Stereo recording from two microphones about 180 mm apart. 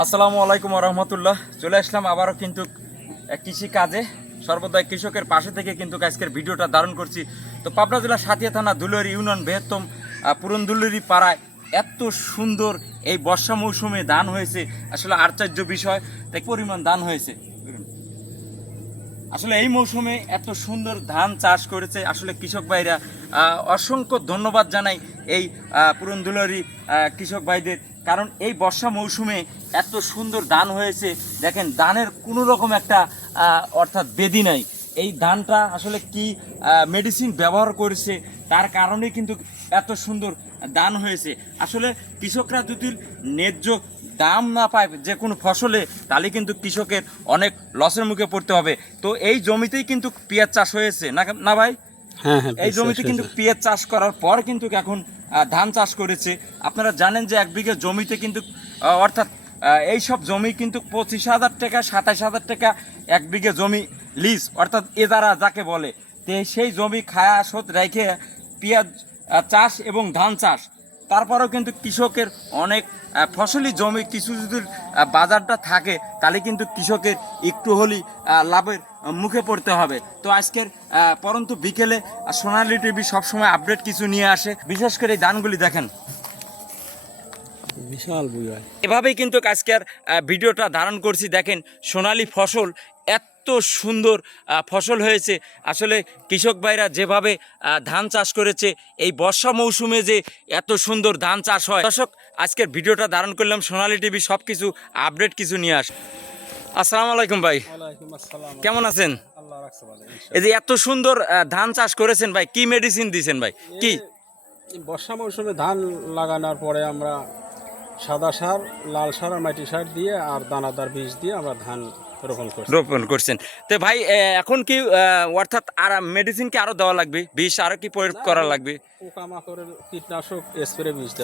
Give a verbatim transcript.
আসসালামু আলাইকুম রহমতুল্লাহ। চলে আসলাম আবারও কিন্তু কৃষি কাজে, সর্বদাই কৃষকের পাশে থেকে কিন্তু আজকের ভিডিওটা ধারণ করছি। তো পাবনা জেলার সাথিয়া থানা দুলুয়ারি ইউনিয়ন বৃহত্তম পুরন্দুলুরি পাড়ায় এত সুন্দর এই বর্ষা মৌসুমে ধান হয়েছে, আসলে আশ্চর্য বিষয়। তাই পরিমাণ ধান হয়েছে, আসলে এই মৌসুমে এত সুন্দর ধান চাষ করেছে। আসলে কৃষক ভাইরা অসংখ্য ধন্যবাদ জানাই এই পুরন্দুলুরি কৃষক ভাইদের, কারণ এই বর্ষা মৌসুমে এত সুন্দর ধান হয়েছে। দেখেন ধানের কোনো রকম একটা অর্থাৎ বেদি নাই। এই ধানটা আসলে কি মেডিসিন ব্যবহার করেছে তার কারণে কিন্তু এত সুন্দর ধান হয়েছে। আসলে কৃষকরা যদি ন্যায্য দাম না পায় যে কোনো ফসলে, তাহলে কিন্তু কৃষকের অনেক লসের মুখে পড়তে হবে। তো এই জমিতেই কিন্তু পেঁয়াজ চাষ হয়েছে না না ভাই? হ্যাঁ, এই জমিতে কিন্তু পেঁয়াজ চাষ করার পর কিন্তু এখন ধান চাষ করেছে। আপনারা জানেন যে এক বিঘা জমিতে কিন্তু অর্থাৎ এই সব জমি কিন্তু পঁচিশ হাজার টাকা সাতাশ হাজার টাকা এক বিঘা জমি লিজ অর্থাৎ এদারা যাকে বলে। তো সেই জমি খায়া শোধ রেখে পেঁয়াজ চাষ এবং ধান চাষ, তারপরেও কিন্তু কৃষকের অনেক ফসলি জমি কিছু যদি বাজারটা থাকে তাহলে কিন্তু কৃষকের একটু হলেই লাভের মুখে পড়তে হবে। তো আজকের পরন্তু বিকেলে সোনালী টিভি সবসময় আপডেট কিছু নিয়ে আসে, বিশেষ করে এই ধানগুলি দেখেন বিশাল। এভাবেই কিন্তু আজকের ভিডিওটা ধারণ করছি। দেখেন সোনালী ফসল এত সুন্দর ফসল হয়েছে। আসলে কৃষক ভাইরা যেভাবে ধান চাষ করেছে এই বর্ষা মৌসুমে যে এত সুন্দর ধান চাষ হয়। দর্শক আজকের ভিডিওটা ধারণ করলাম সোনালী টিভি সব কিছু আপডেট কিছু নিয়ে আসে। আসসালামু আলাইকুম ভাই, কেমন আছেন? এই যে এত সুন্দর ধান চাষ করেছেন ভাই, কি মেডিসিন দিয়েছেন ভাই? কি বর্ষা মৌসুমে ধান লাগানোর পরে আমরা সাদা সার, লাল সার আর মাটি সার দিয়ে আর দানাদার বীজ দিয়ে আমরা ধান রোপণ করছি রোপণ করছেন। তো ভাই এখন কি অর্থাৎ আর মেডিসিন কি আরো দেওয়া লাগবে, বিষ আরো কি প্রয়োগ করা লাগবে? পোকামাকড়ের কীটনাশক স্প্রে বীজ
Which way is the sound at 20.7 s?
10° right (ahead or behind).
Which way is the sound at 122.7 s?
15° right (ahead or behind).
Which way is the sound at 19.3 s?
40° right (ahead or behind).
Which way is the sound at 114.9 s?
30° right (ahead or behind).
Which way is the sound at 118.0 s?
25° right (ahead or behind).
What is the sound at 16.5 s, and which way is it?
A man's voice, 20° right (ahead or behind).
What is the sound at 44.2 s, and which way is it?
A man's voice, 25° right (ahead or behind).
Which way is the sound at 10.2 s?
10° left (ahead or behind).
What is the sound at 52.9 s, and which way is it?
A man's voice, centre (ahead or behind).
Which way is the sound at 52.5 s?
15° right (ahead or behind).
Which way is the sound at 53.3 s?
20° right (ahead or behind).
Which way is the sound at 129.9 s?
30° right (ahead or behind).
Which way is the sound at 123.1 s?
Centre (ahead or behind).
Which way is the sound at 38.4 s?
40° right (ahead or behind).